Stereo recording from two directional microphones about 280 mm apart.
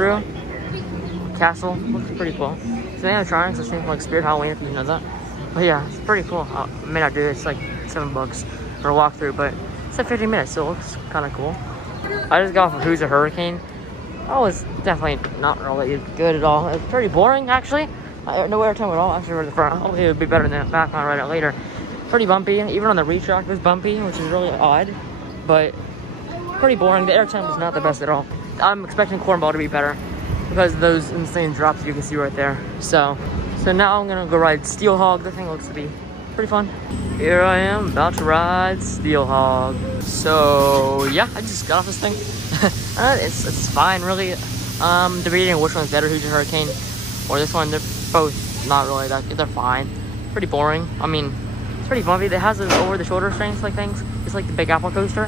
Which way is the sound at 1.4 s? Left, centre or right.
Centre.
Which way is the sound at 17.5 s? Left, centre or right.
Centre.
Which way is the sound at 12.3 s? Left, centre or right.
Centre.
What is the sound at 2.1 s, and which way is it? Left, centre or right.
Speech, centre.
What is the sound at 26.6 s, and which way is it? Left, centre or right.
Speech, right.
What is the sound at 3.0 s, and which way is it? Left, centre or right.
Speech, centre.